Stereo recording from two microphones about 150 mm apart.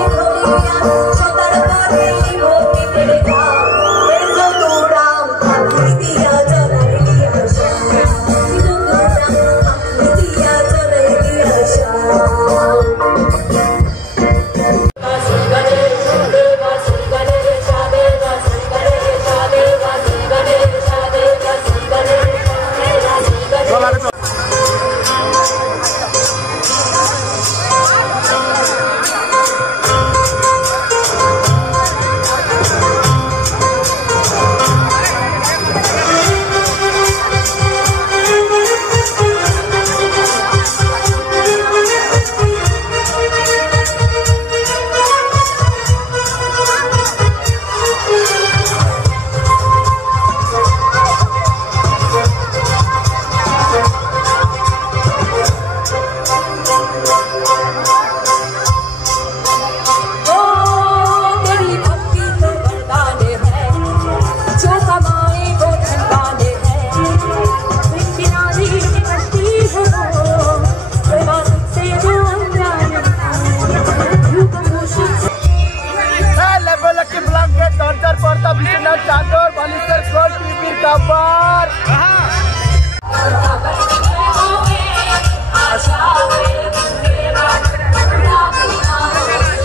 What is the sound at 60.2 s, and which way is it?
Music, 10° left (ahead or behind).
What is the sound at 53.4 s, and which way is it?
Music, 15° left (ahead or behind).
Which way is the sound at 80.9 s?
15° left (ahead or behind).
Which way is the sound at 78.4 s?
40° left (ahead or behind).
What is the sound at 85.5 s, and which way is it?
Music, 10° left (ahead or behind).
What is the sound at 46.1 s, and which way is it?
Music, 15° left (ahead or behind).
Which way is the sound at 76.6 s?
40° left (ahead or behind).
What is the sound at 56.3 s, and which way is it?
Music, 15° left (ahead or behind).